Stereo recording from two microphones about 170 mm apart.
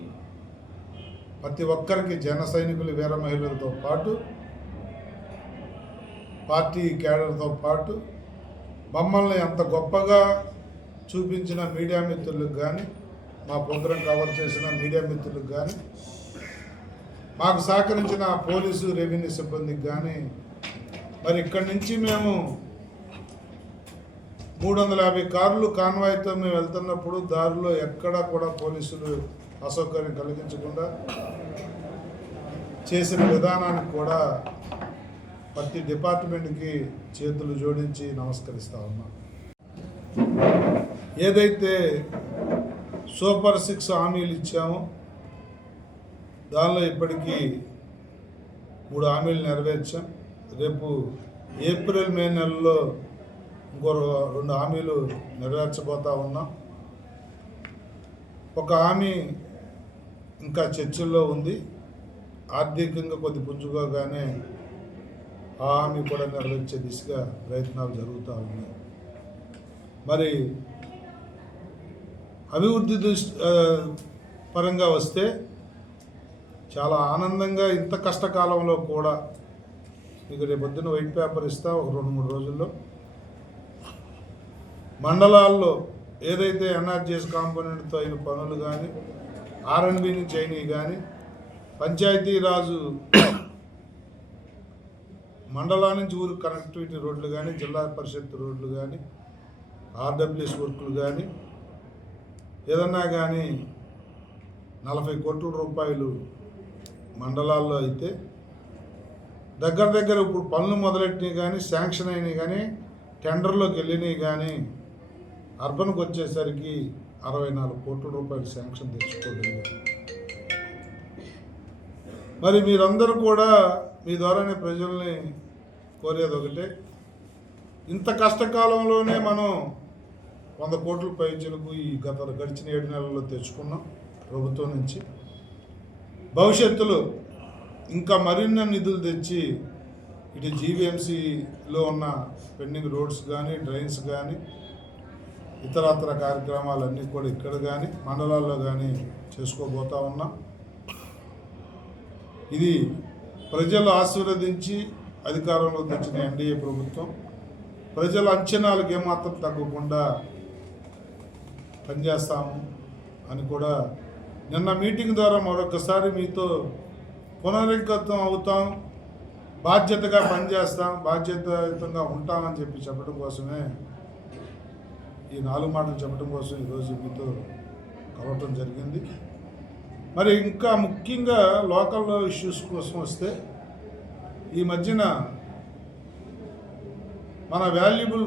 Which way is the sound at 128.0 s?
5° left (ahead or behind).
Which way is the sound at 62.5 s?
5° left (ahead or behind).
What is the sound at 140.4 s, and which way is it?
A man's voice, 45° right (ahead or behind).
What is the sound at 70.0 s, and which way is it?
A man's voice, 5° left (ahead or behind).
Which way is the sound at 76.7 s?
5° left (ahead or behind).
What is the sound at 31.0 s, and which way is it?
Speech, 10° left (ahead or behind).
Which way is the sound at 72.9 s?
5° left (ahead or behind).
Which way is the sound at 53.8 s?
5° left (ahead or behind).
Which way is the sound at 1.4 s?
Centre (ahead or behind).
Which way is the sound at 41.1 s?
5° left (ahead or behind).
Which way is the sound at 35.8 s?
Centre (ahead or behind).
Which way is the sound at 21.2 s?
Centre (ahead or behind).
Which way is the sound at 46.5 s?
5° left (ahead or behind).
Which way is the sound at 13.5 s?
10° left (ahead or behind).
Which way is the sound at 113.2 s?
5° left (ahead or behind).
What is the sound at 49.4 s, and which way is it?
A man's voice, 5° left (ahead or behind).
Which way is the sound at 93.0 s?
10° left (ahead or behind).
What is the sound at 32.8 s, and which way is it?
A man's voice, centre (ahead or behind).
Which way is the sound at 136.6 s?
Centre (ahead or behind).